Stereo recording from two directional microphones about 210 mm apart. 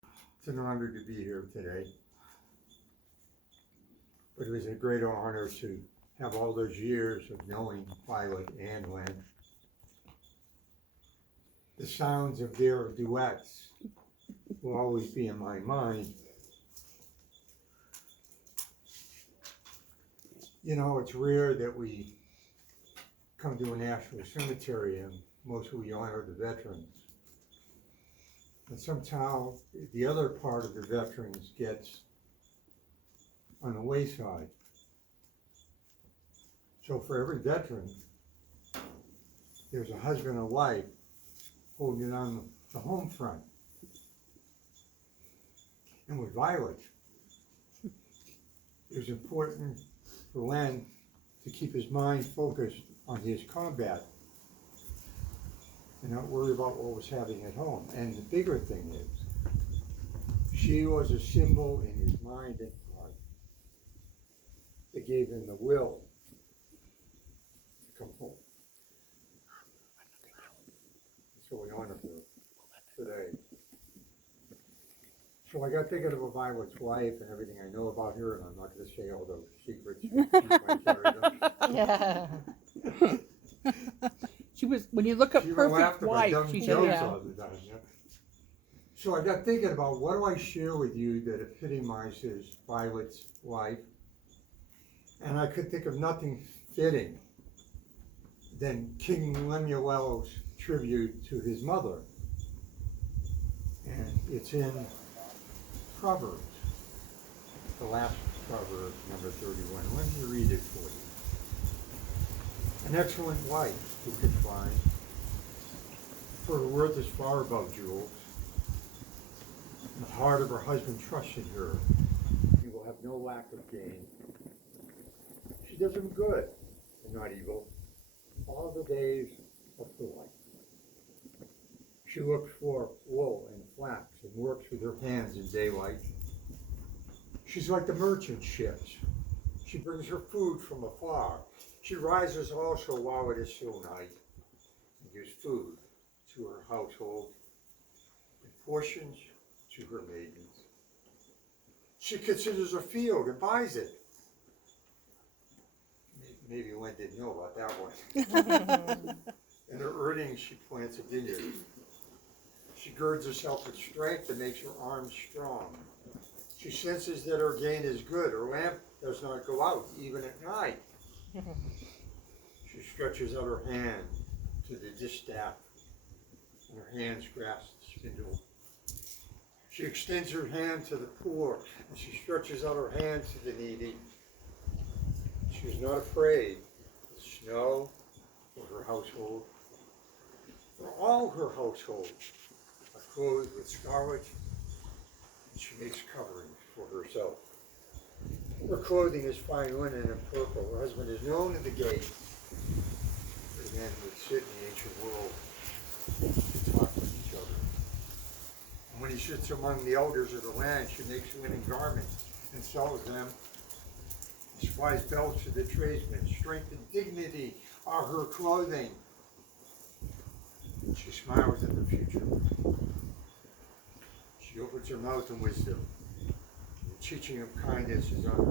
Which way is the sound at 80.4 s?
15° right (ahead or behind).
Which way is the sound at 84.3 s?
10° right (ahead or behind).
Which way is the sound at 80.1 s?
25° right (ahead or behind).